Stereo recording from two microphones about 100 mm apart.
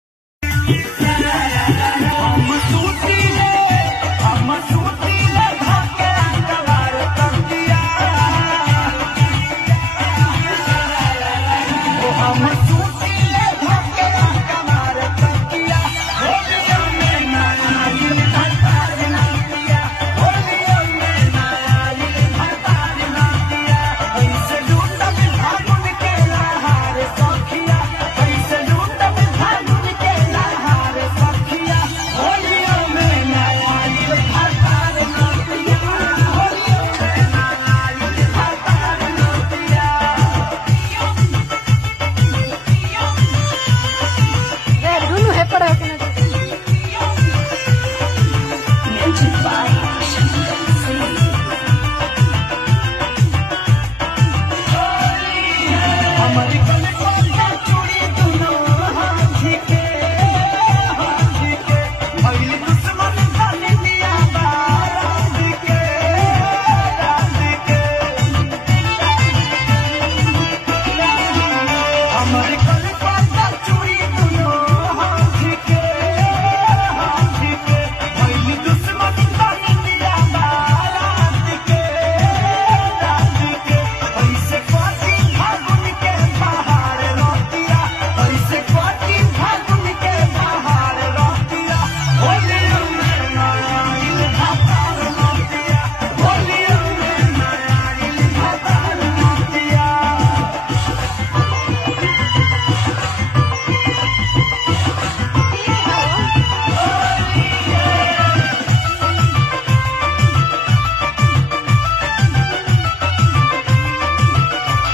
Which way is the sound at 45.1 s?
25° right (ahead or behind).